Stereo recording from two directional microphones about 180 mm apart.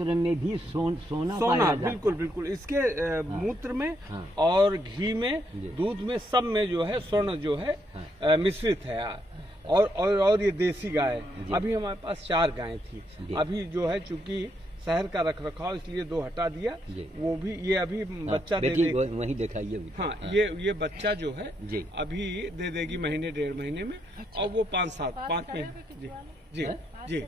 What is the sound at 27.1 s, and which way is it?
A man's voice, 75° right (ahead or behind).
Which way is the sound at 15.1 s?
25° right (ahead or behind).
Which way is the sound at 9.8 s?
15° right (ahead or behind).